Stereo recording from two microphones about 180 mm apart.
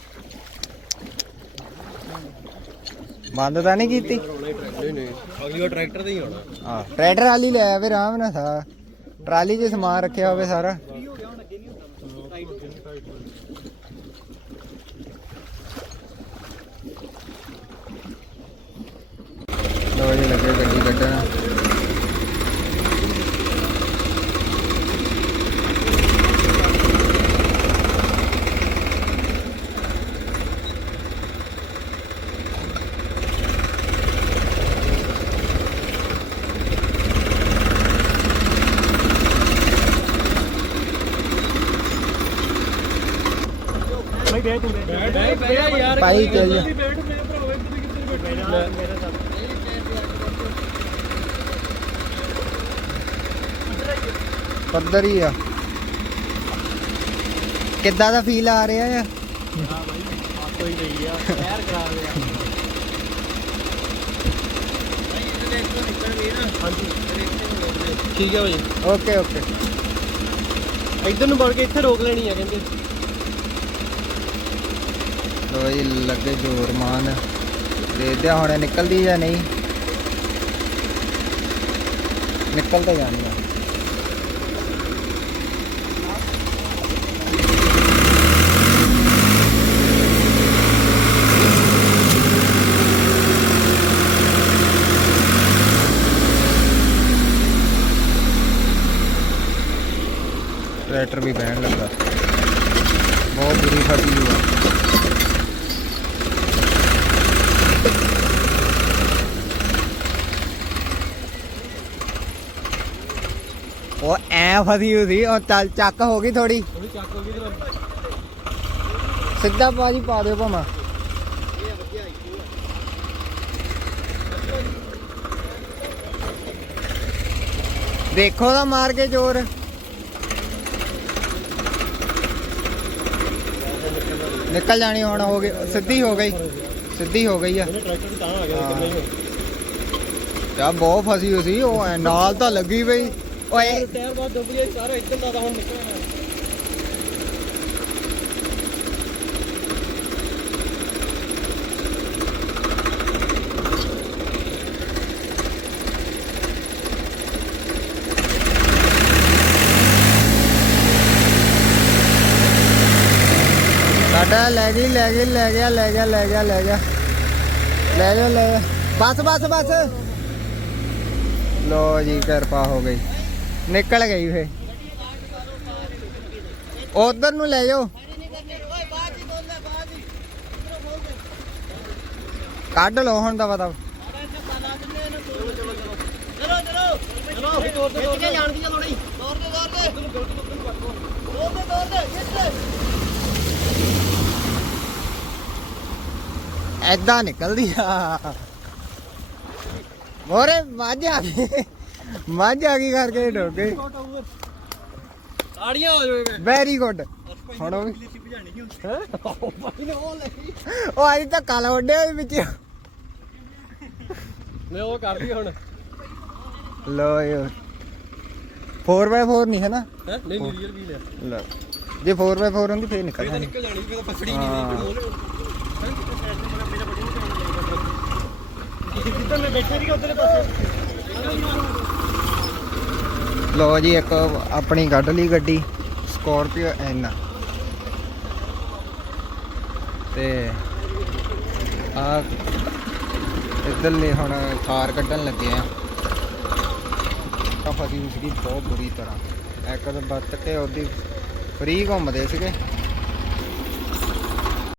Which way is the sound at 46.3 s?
35° right (ahead or behind).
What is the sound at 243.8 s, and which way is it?
Speech, 5° right (ahead or behind).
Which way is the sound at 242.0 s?
10° left (ahead or behind).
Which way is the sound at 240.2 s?
10° right (ahead or behind).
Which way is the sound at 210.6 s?
20° right (ahead or behind).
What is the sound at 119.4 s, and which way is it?
Speech, 30° right (ahead or behind).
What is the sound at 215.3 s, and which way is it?
Speech, 55° left (ahead or behind).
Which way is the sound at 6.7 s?
15° right (ahead or behind).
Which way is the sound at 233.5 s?
Centre (ahead or behind).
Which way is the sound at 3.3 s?
10° right (ahead or behind).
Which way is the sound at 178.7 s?
55° right (ahead or behind).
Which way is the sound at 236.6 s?
5° right (ahead or behind).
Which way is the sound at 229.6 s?
60° left (ahead or behind).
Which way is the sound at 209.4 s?
15° right (ahead or behind).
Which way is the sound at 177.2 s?
20° right (ahead or behind).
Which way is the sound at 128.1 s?
15° right (ahead or behind).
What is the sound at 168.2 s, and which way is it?
A man's voice, 40° right (ahead or behind).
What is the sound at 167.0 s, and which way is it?
Vehicle, 75° right (ahead or behind).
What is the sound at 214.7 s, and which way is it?
Speech, 30° left (ahead or behind).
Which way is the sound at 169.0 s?
30° right (ahead or behind).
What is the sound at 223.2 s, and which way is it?
Speech, 60° right (ahead or behind).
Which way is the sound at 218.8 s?
15° right (ahead or behind).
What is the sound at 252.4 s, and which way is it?
Vehicle, 55° left (ahead or behind).